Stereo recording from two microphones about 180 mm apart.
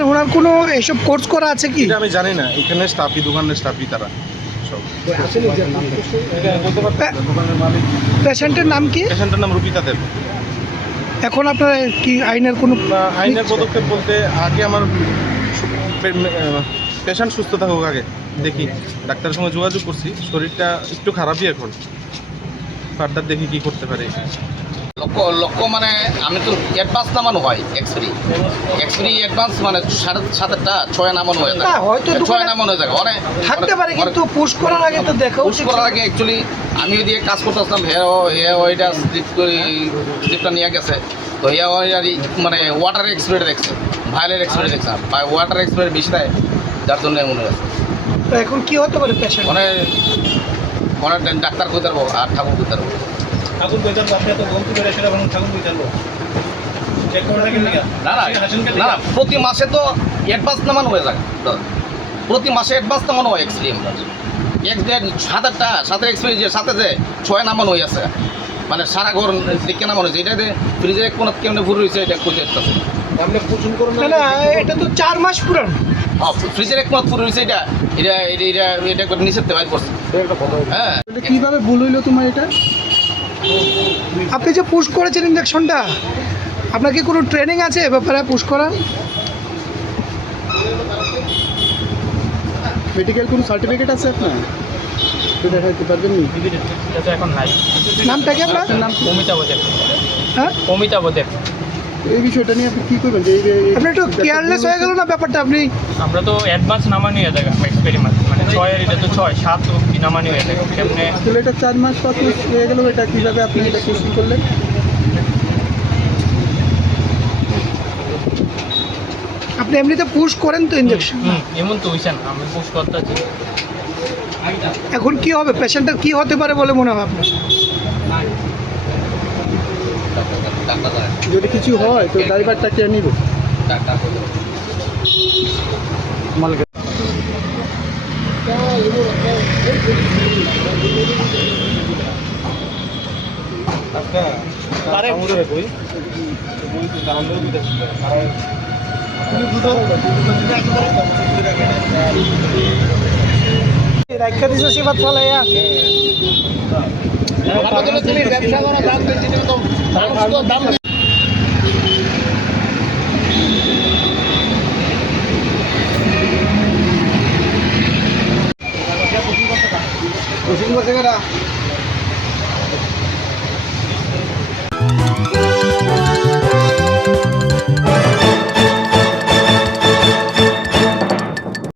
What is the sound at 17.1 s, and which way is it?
Speech, 5° right (ahead or behind).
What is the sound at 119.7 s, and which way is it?
A man's voice, centre (ahead or behind).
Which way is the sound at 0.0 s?
Centre (ahead or behind).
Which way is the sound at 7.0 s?
Centre (ahead or behind).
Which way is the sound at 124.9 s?
Centre (ahead or behind).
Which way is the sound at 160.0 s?
60° right (ahead or behind).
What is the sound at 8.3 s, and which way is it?
Speech, 5° left (ahead or behind).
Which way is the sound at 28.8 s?
5° right (ahead or behind).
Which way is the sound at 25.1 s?
Centre (ahead or behind).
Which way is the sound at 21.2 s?
5° right (ahead or behind).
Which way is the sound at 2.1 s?
10° right (ahead or behind).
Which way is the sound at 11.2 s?
Centre (ahead or behind).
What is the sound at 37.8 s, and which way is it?
A man's voice, 5° right (ahead or behind).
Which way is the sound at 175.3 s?
Centre (ahead or behind).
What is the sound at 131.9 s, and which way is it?
Speech, 35° left (ahead or behind).